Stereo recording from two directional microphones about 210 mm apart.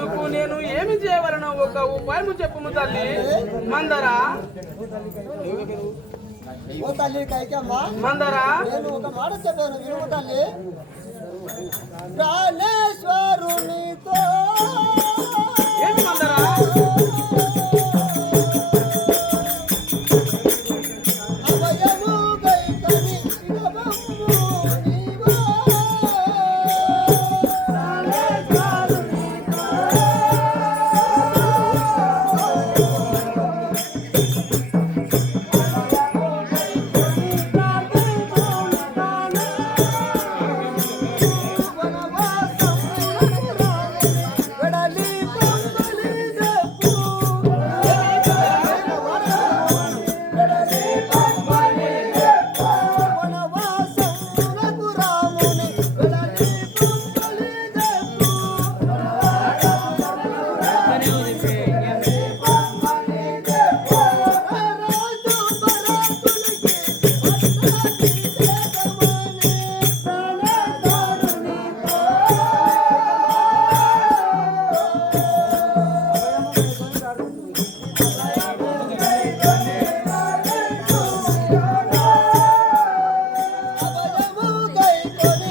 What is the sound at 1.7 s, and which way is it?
Speech, centre (ahead or behind).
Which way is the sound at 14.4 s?
25° right (ahead or behind).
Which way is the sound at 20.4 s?
10° left (ahead or behind).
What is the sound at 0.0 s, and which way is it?
Chatter, 5° left (ahead or behind).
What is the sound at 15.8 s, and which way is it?
Music, centre (ahead or behind).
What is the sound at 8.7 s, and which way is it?
Speech, 25° right (ahead or behind).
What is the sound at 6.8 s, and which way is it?
Speech, 25° right (ahead or behind).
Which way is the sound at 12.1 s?
25° right (ahead or behind).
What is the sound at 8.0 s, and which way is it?
Speech, 5° left (ahead or behind).